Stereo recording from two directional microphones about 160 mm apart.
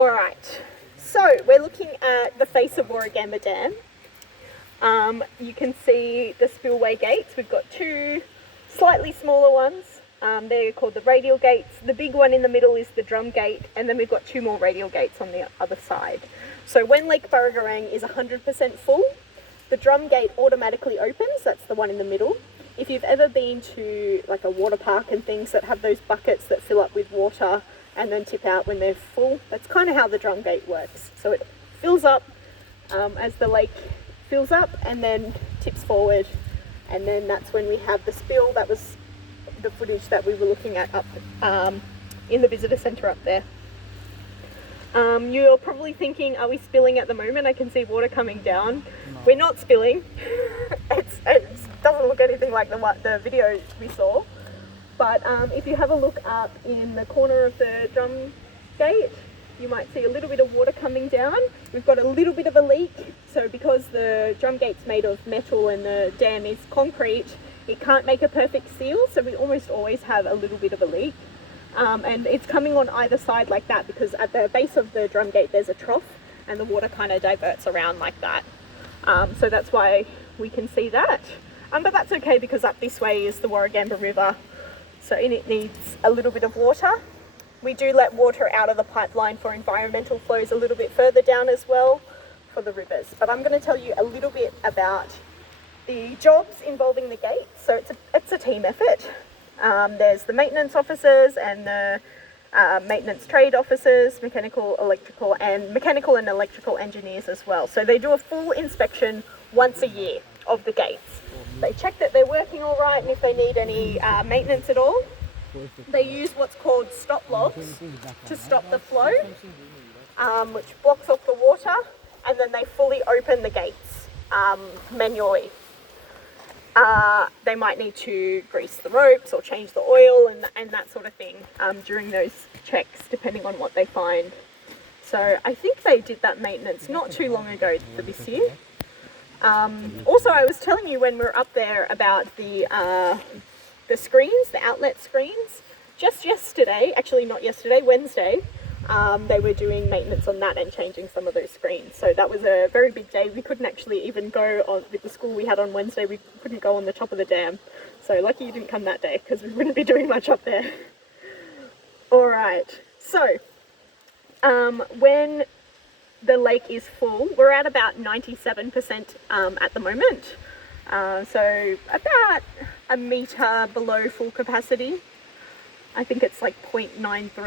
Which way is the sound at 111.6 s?
20° left (ahead or behind).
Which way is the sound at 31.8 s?
35° left (ahead or behind).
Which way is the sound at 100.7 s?
10° left (ahead or behind).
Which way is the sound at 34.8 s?
30° left (ahead or behind).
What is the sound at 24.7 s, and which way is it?
Speech, 35° left (ahead or behind).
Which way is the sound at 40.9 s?
55° left (ahead or behind).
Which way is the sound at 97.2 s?
25° left (ahead or behind).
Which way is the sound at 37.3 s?
25° left (ahead or behind).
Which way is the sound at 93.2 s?
25° left (ahead or behind).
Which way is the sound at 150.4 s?
30° left (ahead or behind).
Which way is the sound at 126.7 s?
15° left (ahead or behind).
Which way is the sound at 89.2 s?
35° left (ahead or behind).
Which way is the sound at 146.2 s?
35° left (ahead or behind).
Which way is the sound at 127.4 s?
5° right (ahead or behind).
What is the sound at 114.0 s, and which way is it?
Speech, 50° left (ahead or behind).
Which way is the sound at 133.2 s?
20° left (ahead or behind).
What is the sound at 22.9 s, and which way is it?
Speech, 30° left (ahead or behind).